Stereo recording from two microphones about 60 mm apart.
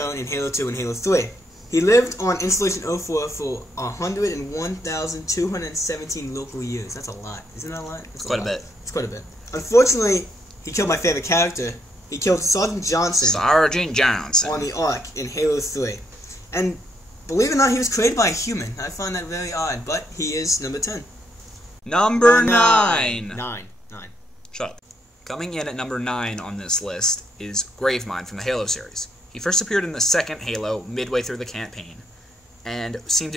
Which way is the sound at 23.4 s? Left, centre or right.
Left.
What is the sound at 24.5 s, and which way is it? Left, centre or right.
Speech, centre.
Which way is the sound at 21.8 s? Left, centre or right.
Centre.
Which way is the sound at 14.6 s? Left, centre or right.
Left.